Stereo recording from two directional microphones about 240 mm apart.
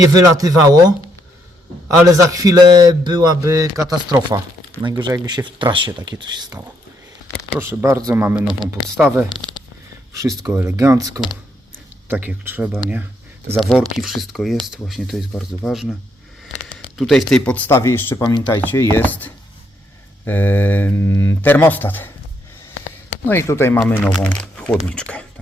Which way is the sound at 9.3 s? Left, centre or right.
Centre.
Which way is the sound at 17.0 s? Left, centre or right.
Centre.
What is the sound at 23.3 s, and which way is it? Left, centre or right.
Speech, centre.